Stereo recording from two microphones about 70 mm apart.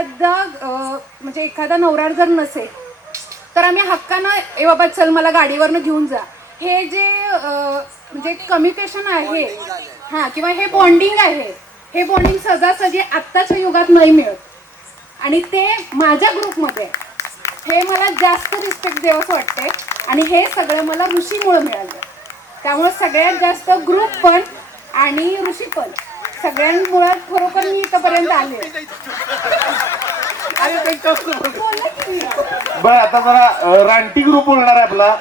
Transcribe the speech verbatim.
एकदा म्हणजे एखादा नवरा जर नसेल तर आम्ही हक्कानं ए बाबा चल मला गाडीवरनं घेऊन जा, हे जे म्हणजे कम्युनिकेशन आहे हां किंवा हे बॉन्डिंग आहे, हे बॉन्डिंग सहजासहजी आत्ताच्या युगात नाही मिळत. आणि ते माझ्या ग्रुपमध्ये हे मला जास्त रिस्पेक्ट द्यावंसं वाटते. आणि हे सगळं मला ऋषीमुळं मिळालं. त्यामुळे सगळ्यात जास्त ग्रुप पण आणि ऋषी पण सगळ्यांमुळं खरोखर मी इथंपर्यंत आले. बरं आता जरा रानटी ग्रुप बोलणार आहे आपला.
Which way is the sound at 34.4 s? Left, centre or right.
Left.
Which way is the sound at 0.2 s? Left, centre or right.
Right.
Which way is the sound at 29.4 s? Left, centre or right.
Left.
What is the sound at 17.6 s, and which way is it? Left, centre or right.
A woman's voice, left.